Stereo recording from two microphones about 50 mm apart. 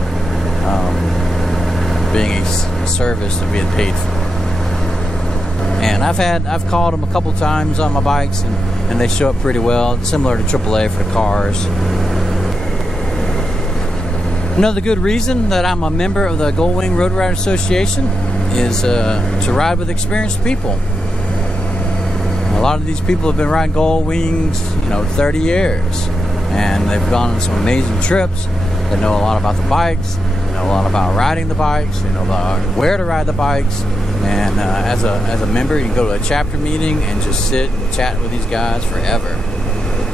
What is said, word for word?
um, being a service and being paid for. And I've had I've called them a couple times on my bikes, and, and they show up pretty well, similar to triple A for the cars. Another good reason that I'm a member of the Goldwing Road Rider Association is uh, to ride with experienced people. A lot of these people have been riding Goldwings, you know, thirty years, and they've gone on some amazing trips. They know a lot about the bikes, they know a lot about riding the bikes, they know about where to ride the bikes. And uh, as a as a member, you can go to a chapter meeting and just sit and chat with these guys forever.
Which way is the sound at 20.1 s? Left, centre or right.
Centre.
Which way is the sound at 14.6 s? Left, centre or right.
Centre.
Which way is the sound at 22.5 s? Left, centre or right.
Centre.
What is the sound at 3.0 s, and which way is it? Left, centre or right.
Speech, centre.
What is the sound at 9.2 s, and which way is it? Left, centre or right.
Speech, centre.